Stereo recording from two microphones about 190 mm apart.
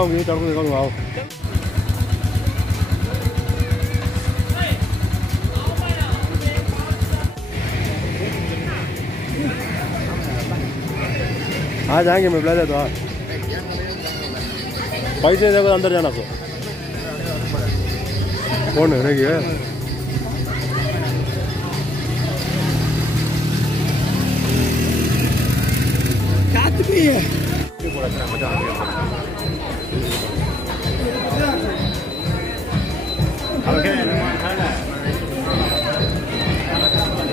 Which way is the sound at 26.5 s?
55° left (ahead or behind).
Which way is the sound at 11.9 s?
15° left (ahead or behind).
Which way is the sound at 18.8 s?
10° left (ahead or behind).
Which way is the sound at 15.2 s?
25° left (ahead or behind).